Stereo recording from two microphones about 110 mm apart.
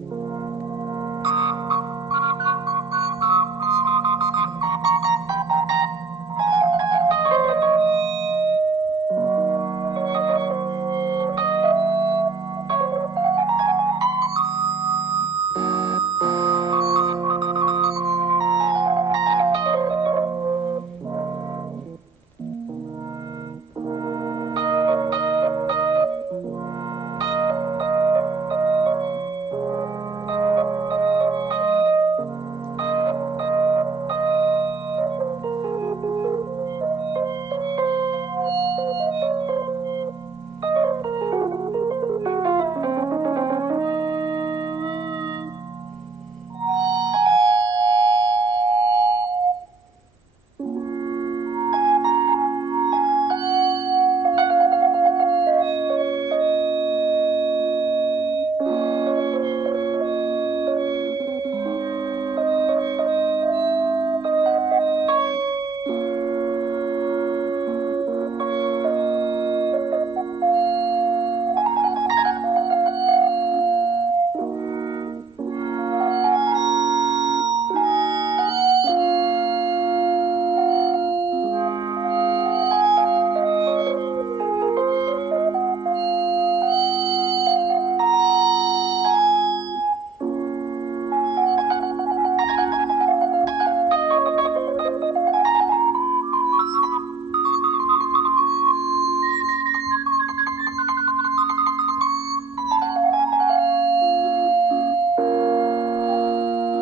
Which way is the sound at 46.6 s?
35° right (ahead or behind).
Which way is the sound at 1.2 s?
40° right (ahead or behind).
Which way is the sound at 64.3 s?
45° right (ahead or behind).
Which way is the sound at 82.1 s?
40° right (ahead or behind).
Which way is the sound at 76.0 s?
40° right (ahead or behind).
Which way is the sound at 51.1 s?
40° right (ahead or behind).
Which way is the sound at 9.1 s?
35° right (ahead or behind).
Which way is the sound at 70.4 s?
40° right (ahead or behind).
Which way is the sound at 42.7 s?
40° right (ahead or behind).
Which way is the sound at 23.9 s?
35° right (ahead or behind).